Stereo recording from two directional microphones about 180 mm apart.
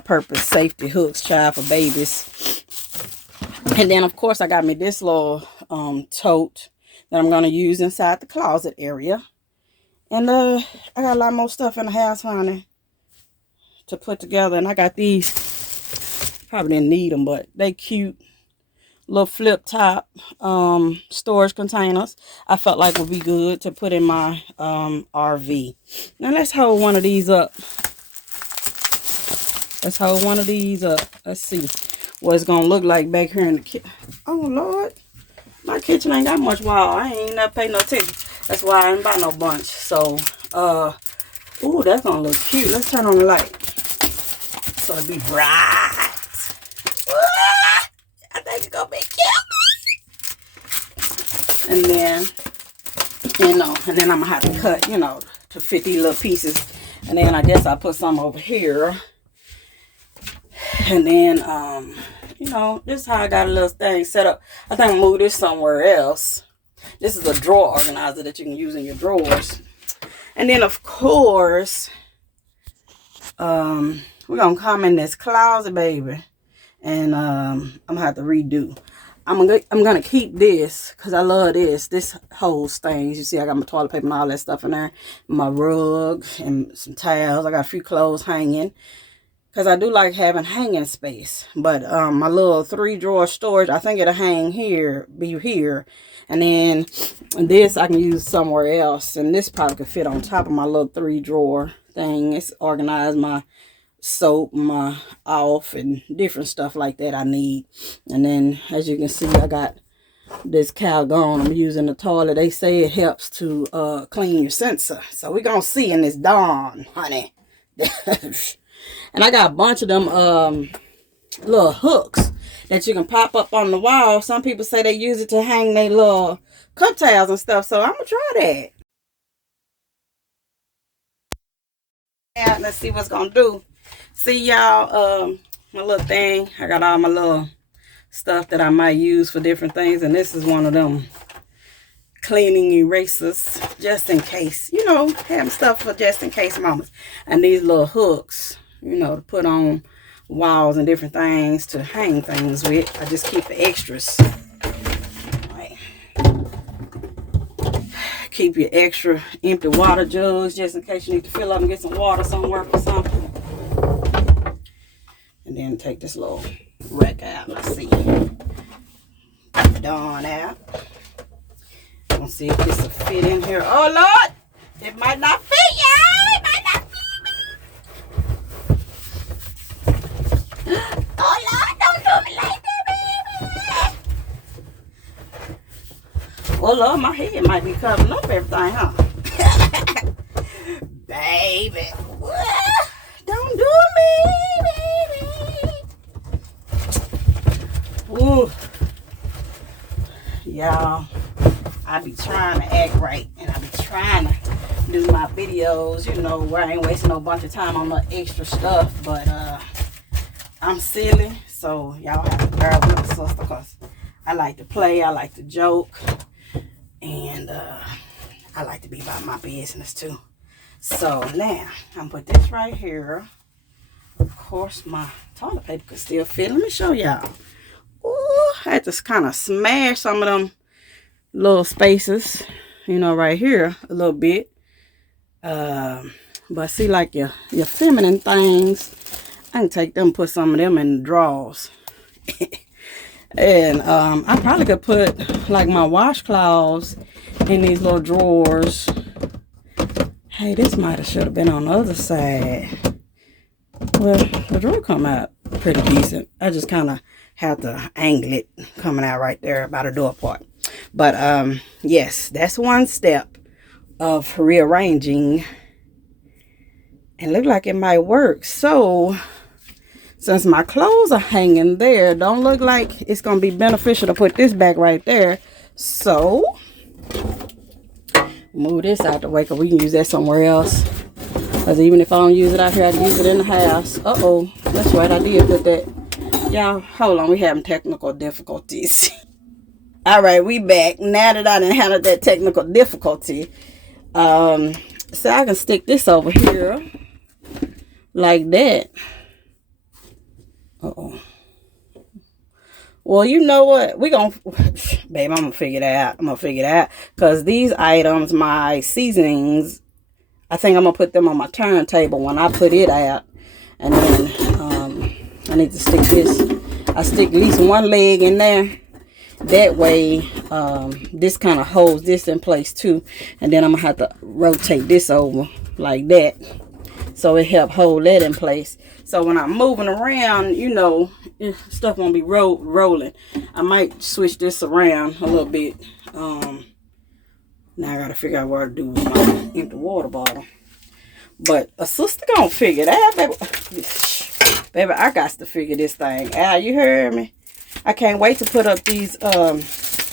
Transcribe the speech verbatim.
purpose safety hooks, child, for babies. And then, of course, I got me this little um, tote that I'm going to use inside the closet area. And uh, I got a lot more stuff in the house, honey, to put together. And I got these. Probably didn't need them, but they cute. Little flip top um, storage containers. I felt like would be good to put in my um, R V. Now, let's hold one of these up. Let's hold one of these up. Let's see what it's going to look like back here in the kitchen. Oh, Lord. My kitchen ain't got much wall. I ain't never paid no attention. That's why I ain't buy no bunch. So, uh, ooh, that's going to look cute. Let's turn on the light. So it'll be bright. Ooh, I think it's going to be cute. And then, you know, and then I'm going to have to cut, you know, to fit these little pieces. And then I guess I put some over here. And then, um, you know, this is how I got a little thing set up. I think I'll move this somewhere else. This is a drawer organizer that you can use in your drawers. And then, of course, um, we're going to come in this closet, baby. And um, I'm going to have to redo. I'm going I'm gonna keep this because I love this. This holds things. You see, I got my toilet paper and all that stuff in there. My rug and some towels. I got a few clothes hanging. Because I do like having hanging space. But um, my little three drawer storage, I think it'll hang here, be here. And then this I can use somewhere else. And this probably could fit on top of my little three drawer thing. It's organized my soap, my off, and different stuff like that I need. And then as you can see, I got this Calgon I'm using the toilet. They say it helps to uh, clean your sensor. So we're going to see in this dawn, honey. And I got a bunch of them um, little hooks that you can pop up on the wall. Some people say they use it to hang their little cup towels and stuff. So I'm going to try that. Yeah, let's see what's going to do. See, y'all, um, my little thing. I got all my little stuff that I might use for different things. And this is one of them cleaning erasers just in case. You know, having stuff for just in case moments. And these little hooks, you know, to put on walls and different things to hang things with. I just keep the extras. Right. Keep your extra empty water jugs just in case you need to fill up and get some water somewhere for something. And then take this little rack out. Let's see. Dawn out. Let's see if this will fit in here. Oh, Lord! It might not fit, y'all! It might not fit! Oh, Lord, don't do me like that, baby. Well, Lord, my head might be covering up everything, huh? Baby. What? Don't do me, baby. Ooh. Y'all, I be trying to act right. And I be trying to do my videos, you know, where I ain't wasting no bunch of time on no extra stuff. But uh, I'm silly. So y'all have to bear with the sister because I like to play. I like to joke. And uh, I like to be about my business too. So now, I'm going to put this right here. Of course, my toilet paper could still fit. Let me show y'all. Ooh, I had to kind of smash some of them little spaces, you know, right here a little bit. Uh, but see, like your, your feminine things, I can take them and put some of them in the drawers. And um, I probably could put like my washcloths in these little drawers. Hey, this might have should have been on the other side. Well, the drawer come out pretty decent. I just kind of have to angle it coming out right there by the door part. But um, yes, that's one step of rearranging. And look like it might work. So since my clothes are hanging there, don't look like it's going to be beneficial to put this back right there. So, move this out the way because we can use that somewhere else. Because even if I don't use it out here, I can use it in the house. Uh-oh. That's right. I did put that. Y'all, hold on. We having technical difficulties. All right. We back. Now that I done handled that technical difficulty, um, so I can stick this over here like that. Uh-oh. Well, you know what? We're going to... Babe, I'm going to figure that out. I'm going to figure that out. Because these items, my seasonings, I think I'm going to put them on my turntable when I put it out. And then um, I need to stick this. I stick at least one leg in there. That way, um, this kind of holds this in place too. And then I'm going to have to rotate this over like that. So it help hold that in place. So when I'm moving around, you know, stuff won't be ro rolling. I might switch this around a little bit. Um, now I got to figure out what to do with my empty water bottle. But a sister gonna figure it out, baby. Baby, I got to figure this thing out. You heard me? I can't wait to put up these um,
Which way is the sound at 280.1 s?
30° right (ahead or behind).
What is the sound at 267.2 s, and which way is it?
Speech, centre (ahead or behind).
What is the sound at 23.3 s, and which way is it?
Speech, 35° left (ahead or behind).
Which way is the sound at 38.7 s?
15° left (ahead or behind).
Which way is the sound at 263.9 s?
5° right (ahead or behind).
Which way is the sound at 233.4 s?
Centre (ahead or behind).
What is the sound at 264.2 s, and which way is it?
Speech, 15° right (ahead or behind).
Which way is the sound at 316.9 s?
25° right (ahead or behind).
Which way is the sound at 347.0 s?
Centre (ahead or behind).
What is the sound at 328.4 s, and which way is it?
Speech, 15° right (ahead or behind).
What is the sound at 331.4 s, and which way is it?
Speech, 30° left (ahead or behind).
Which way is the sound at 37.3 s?
Centre (ahead or behind).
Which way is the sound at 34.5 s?
10° left (ahead or behind).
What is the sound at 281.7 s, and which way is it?
Speech, 30° right (ahead or behind).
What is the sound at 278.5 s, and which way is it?
A woman's voice, 35° right (ahead or behind).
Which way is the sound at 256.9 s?
20° left (ahead or behind).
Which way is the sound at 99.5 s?
15° right (ahead or behind).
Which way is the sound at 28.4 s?
15° left (ahead or behind).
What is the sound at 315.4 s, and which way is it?
Speech, 25° right (ahead or behind).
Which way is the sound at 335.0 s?
35° left (ahead or behind).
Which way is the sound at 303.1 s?
20° right (ahead or behind).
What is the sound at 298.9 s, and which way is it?
Sigh, 15° right (ahead or behind).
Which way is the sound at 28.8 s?
25° left (ahead or behind).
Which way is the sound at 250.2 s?
25° left (ahead or behind).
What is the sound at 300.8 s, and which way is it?
Speech, 15° right (ahead or behind).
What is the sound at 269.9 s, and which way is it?
A woman's voice, 20° right (ahead or behind).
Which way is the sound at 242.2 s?
10° left (ahead or behind).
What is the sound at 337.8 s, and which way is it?
Speech, 30° left (ahead or behind).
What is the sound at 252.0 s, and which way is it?
Speech, 15° left (ahead or behind).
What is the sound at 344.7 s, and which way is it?
Speech, centre (ahead or behind).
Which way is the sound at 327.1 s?
40° right (ahead or behind).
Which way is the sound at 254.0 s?
30° left (ahead or behind).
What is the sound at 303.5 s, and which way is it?
Speech, 25° right (ahead or behind).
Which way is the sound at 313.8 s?
20° right (ahead or behind).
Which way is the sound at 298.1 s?
35° right (ahead or behind).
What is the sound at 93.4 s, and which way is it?
Speech, 25° right (ahead or behind).